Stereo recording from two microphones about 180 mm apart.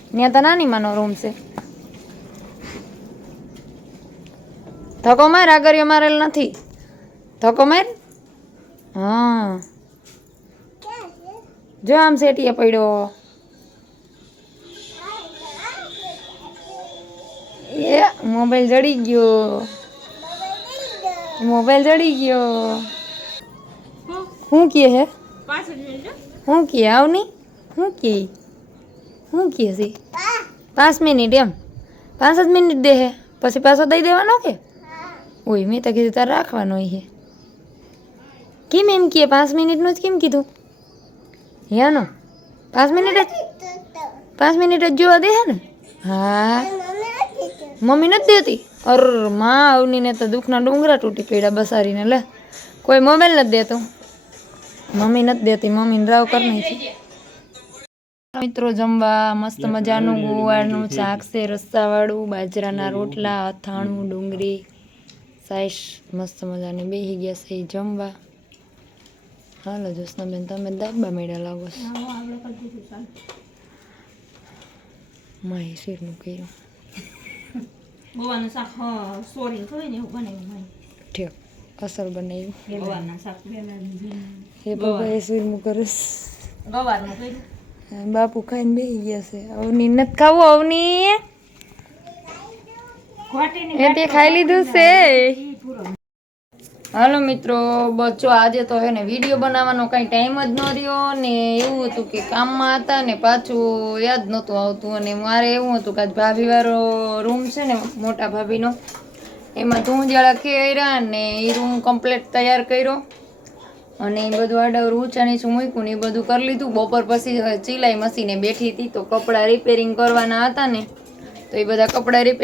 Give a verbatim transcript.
ત્યાં તો નાની માનો રૂમ છે. ધક્કો માર, આગળ મારેલ નથી. ધક્કો માર. હા જો આમ સેટીએ પડ્યો. એ મોબાઈલ જડી ગયો. મોબાઈલ જડી ગયો. શું કહે હે? શું કહે? આવ નહીં. શું કહે? શું કહે છે? પાંચ મિનિટ એમ. પાંચ જ મિનિટ દે હે, પછી પાછો દઈ દેવાનો કે? ઓય મેં તો કીધું તારે રાખવાનો હોય. કેમ એમ કહે? પાંચ મિનિટનું જ કેમ કીધું? યાનો પાંચ મિનિટ જ પાંચ મિનિટ જ જોવા દે હે ને? હા મમ્મી નથી દેતી. અર માં અવનીને તો દુઃખના ડુંગરા તૂટી પડ્યા બસારીને. લે કોઈ મોબાઈલ નથી દેતું. મમ્મી નથી દેતી. મમ્મીને રાવ કર નાખી. મિત્રો જમવા મસ્ત મજાનું ગોવાળનું શાક છે, રસ્સાવાળું, બાજરાના રોટલા, અથાણું, ડુંગળી, સાઈશ મસ્ત મજાની બેસી ગયા છે જમવા. હાલો જોસ્નાબેન તમે દાબા મેળા લાગો છો. માય શેરનું કર્યું ગોવાનું શાક. સોરી હોય ને એવું બનાવ્યું. ઠીક અસર બનાવ્યું. ગોવાના શાક એ બાબા એ શેરનું કરે ગવારનું કર્યું. બાપુ ખાઈને બેસી ગયા છે. અવની નથી ખાવું. અવની એ તે ખાઈ લીધું છે. હાલો મિત્રો બચ્ચો આજે તો હે ને વિડીયો બનાવવાનો કાંઈ ટાઈમ જ ન રહ્યો ને. એવું હતું કે કામમાં હતા ને પાછું યાદ નહોતું આવતું. અને મારે એવું હતું કે આજ ભાભીવાળો રૂમ છે ને મોટા ભાભીનો, એમાં ધૂંજાળા ખેર્યા ને એ રૂમ કમ્પ્લીટ તૈયાર કર્યો અને એ બધું આડવરું ઊંચા નીચું મૂક્યું ને એ બધું કરી લીધું. બપોર પછી સિલાઈ મશીને બેઠી હતી તો કપડાં રિપેરિંગ કરવાના હતા ને તો એ બધા કપડાં રિપેર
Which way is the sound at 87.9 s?
20° left (ahead or behind).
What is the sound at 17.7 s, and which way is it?
Speech, 10° left (ahead or behind).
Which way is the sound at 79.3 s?
5° left (ahead or behind).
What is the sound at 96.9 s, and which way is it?
Speech, 5° right (ahead or behind).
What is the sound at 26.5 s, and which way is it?
A woman's voice, 10° left (ahead or behind).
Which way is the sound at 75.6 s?
5° right (ahead or behind).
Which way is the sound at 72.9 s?
15° left (ahead or behind).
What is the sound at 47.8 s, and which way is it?
Speech, 5° left (ahead or behind).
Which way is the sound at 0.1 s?
10° left (ahead or behind).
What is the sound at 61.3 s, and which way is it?
A woman's voice, 5° left (ahead or behind).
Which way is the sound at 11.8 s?
10° left (ahead or behind).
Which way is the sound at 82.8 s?
40° right (ahead or behind).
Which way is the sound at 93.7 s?
Centre (ahead or behind).